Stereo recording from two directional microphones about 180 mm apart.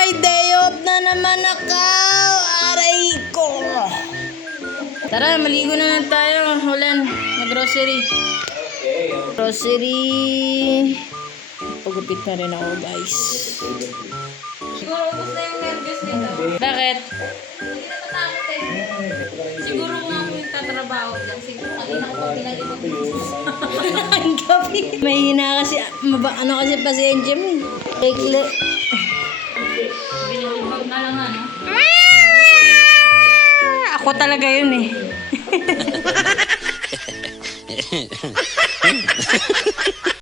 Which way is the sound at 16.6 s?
Centre (ahead or behind).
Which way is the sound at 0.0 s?
25° left (ahead or behind).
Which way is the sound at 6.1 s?
35° left (ahead or behind).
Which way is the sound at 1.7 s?
25° left (ahead or behind).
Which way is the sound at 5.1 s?
15° left (ahead or behind).